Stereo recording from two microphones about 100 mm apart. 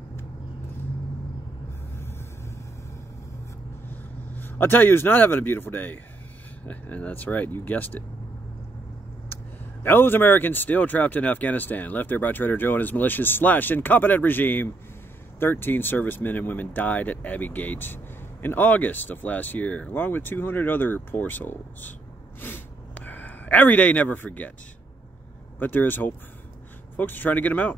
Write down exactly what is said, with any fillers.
I'll tell you who's not having a beautiful day. And that's right, you guessed it. Those Americans still trapped in Afghanistan, left there by Trader Joe and his malicious slash incompetent regime. thirteen servicemen and women died at Abbey Gate in August of last year, along with two hundred other poor souls. Every day, never forget. But there is hope. Folks are trying to get them out.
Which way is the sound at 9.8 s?
20° left (ahead or behind).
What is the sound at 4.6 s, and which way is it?
Speech, 20° left (ahead or behind).